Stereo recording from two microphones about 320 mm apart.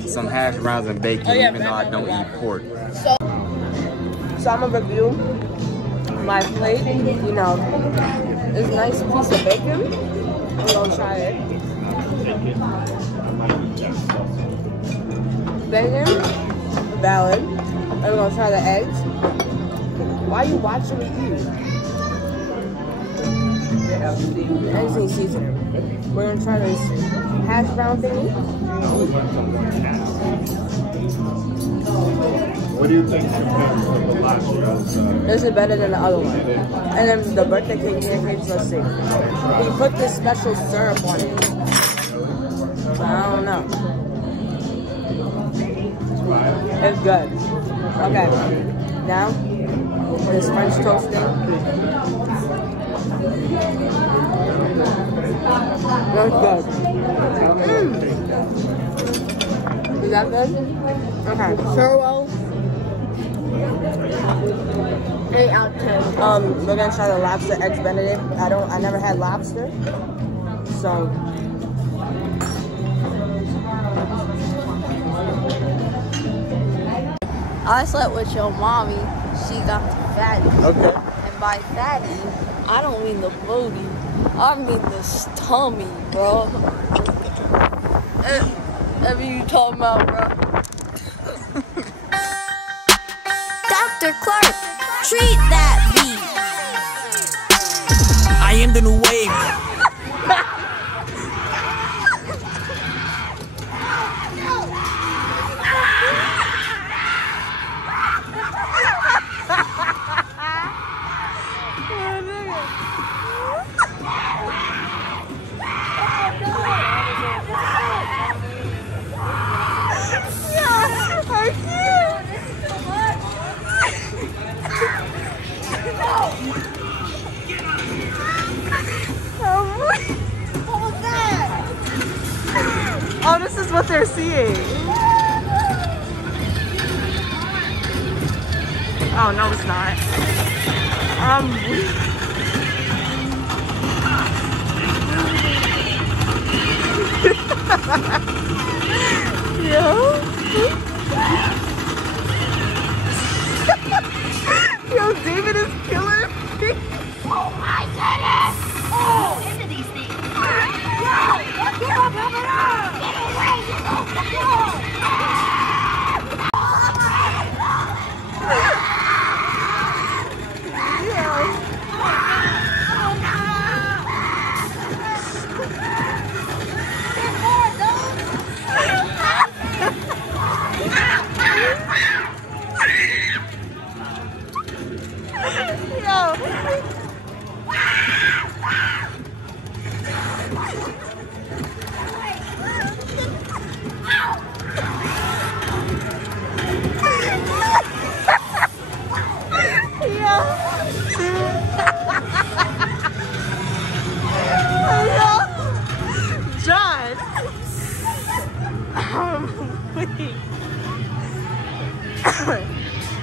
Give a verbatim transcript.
some hash browns and bacon, oh, yeah, even though I don't eat pork. So, so I'm gonna review my plate. You know, it's a nice piece of bacon. I'm gonna try it. Bacon, valid. I'm gonna try the eggs. Why are you watching me eat? Eggs need seasoning. We're gonna try this hash brown thingy. What do you think compared to the last round? This is better than the other one. And then the birthday cake pancakes, let's see. We put this special syrup on it. But I don't know. It's good. Okay. Now, this French toast thing. That's good. Mm. Is that good? Okay. Churro. eight out of ten. Um, we're gonna try the lobster eggs Benedict. I don't. I never had lobster, so. I slept with your mommy. She got the fatty. Okay. And by fatty, I don't mean the booty. I mean the tummy, bro. Whatever you talking about, bro. Doctor Clark, treat that beat. I am the new wave. Oh, this is what they're seeing. Oh, no, it's not. Um. Yo. Yo, David is killing me. Oh my goodness. Oh, into these things. Yo, get up, get up. Get away, you go, go. John! Um, wait.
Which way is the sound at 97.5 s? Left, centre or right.
Centre.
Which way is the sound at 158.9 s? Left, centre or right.
Centre.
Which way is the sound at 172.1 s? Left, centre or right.
Centre.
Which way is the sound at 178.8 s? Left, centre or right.
Centre.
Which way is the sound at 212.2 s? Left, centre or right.
Centre.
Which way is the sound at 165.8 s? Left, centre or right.
Centre.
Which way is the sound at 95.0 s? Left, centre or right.
Centre.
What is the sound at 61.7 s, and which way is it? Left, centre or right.
Speech, left.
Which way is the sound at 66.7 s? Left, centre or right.
Centre.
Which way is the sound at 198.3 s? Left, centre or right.
Centre.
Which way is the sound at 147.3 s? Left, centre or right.
Centre.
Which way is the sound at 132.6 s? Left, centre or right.
Centre.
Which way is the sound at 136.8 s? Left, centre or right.
Centre.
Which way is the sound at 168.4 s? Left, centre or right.
Centre.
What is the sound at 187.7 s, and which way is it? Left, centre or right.
Screaming, centre.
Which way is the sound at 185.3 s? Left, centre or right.
Centre.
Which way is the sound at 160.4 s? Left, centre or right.
Centre.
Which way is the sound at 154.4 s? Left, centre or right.
Centre.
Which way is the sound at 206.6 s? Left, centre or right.
Centre.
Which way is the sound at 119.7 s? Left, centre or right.
Centre.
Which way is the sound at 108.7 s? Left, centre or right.
Centre.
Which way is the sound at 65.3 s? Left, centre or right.
Left.